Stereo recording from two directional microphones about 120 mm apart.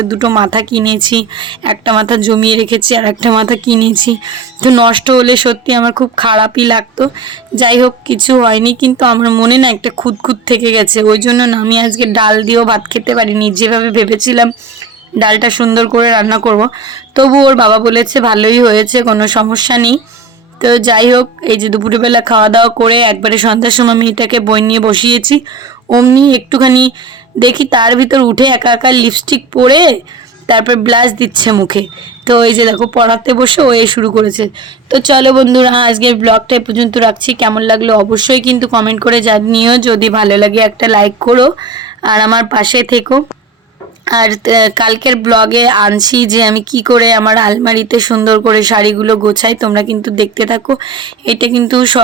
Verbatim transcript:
দুটো মাথা কিনেছি, একটা মাথা জমিয়ে রেখেছি আর একটা মাথা কিনেছি। তো নষ্ট হলে সত্যি আমার খুব খারাপই লাগতো। যাই হোক, কিছু হয়নি, কিন্তু আমার মনে না একটা খুঁতখুত থেকে গেছে। ওই জন্য না আমি আজকে ডাল দিয়েও ভাত খেতে পারিনি। যেভাবে ভেবেছিলাম ডালটা সুন্দর করে রান্না করব, তবু ওর বাবা বলেছে ভালোই হয়েছে, কোনো সমস্যা নেই। তো যাই হোক, এই যে দুপুরবেলা খাওয়া দাওয়া করে একবারে সন্ধ্যার সময় মেয়েটাকে বই নিয়ে বসিয়েছি। অমনি একটুখানি দেখি তার ভিতর উঠে একা একা লিপস্টিক পরে তারপর ব্লাশ দিচ্ছে মুখে। তো এই যে দেখো পড়াতে বসে ও এই শুরু করেছে। তো চলো বন্ধুরা, আজকের ব্লগটা এ পর্যন্ত রাখছি। কেমন লাগলো অবশ্যই কিন্তু কমেন্ট করে জানিও। যদি ভালো লাগে একটা লাইক করো আর আমার পাশে থেকো। আর কালকের ব্লগে আনছি যে আমি কি করে আমার আলমারিতে সুন্দর করে শাড়িগুলো গোছাই, তোমরা কিন্তু দেখতে থাকো। এটা কিন্তু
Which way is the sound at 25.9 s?
30° right (ahead or behind).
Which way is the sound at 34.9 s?
40° right (ahead or behind).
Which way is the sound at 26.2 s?
40° right (ahead or behind).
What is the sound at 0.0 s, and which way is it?
A woman's voice, 35° right (ahead or behind).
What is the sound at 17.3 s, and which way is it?
Speech, 40° right (ahead or behind).